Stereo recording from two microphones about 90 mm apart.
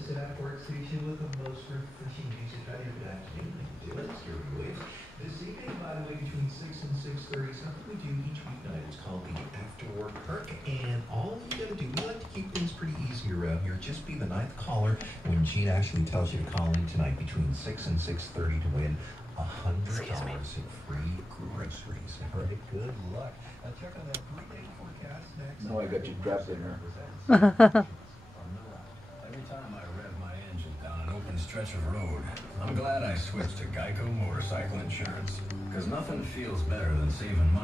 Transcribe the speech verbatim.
Sit at workstation with the most refreshing music. How do you good afternoon? Let's hear you. This evening, by the way, between six and six thirty, something we do each weeknight. It's called the After Work Perk, and all you gotta do, we like to keep things pretty easy around here. Just be the ninth caller when Gene actually tells you to call in tonight between six and six thirty to win a hundred dollars in free groceries. All right, good luck. Now check on that three-day forecast next. No, I got you trapped in there. Every time I rev my engine down an open stretch of road, I'm glad I switched to Geico Motorcycle Insurance, because nothing feels better than saving money.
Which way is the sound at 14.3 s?
15° left (ahead or behind).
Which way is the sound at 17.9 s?
25° right (ahead or behind).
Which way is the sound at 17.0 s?
10° right (ahead or behind).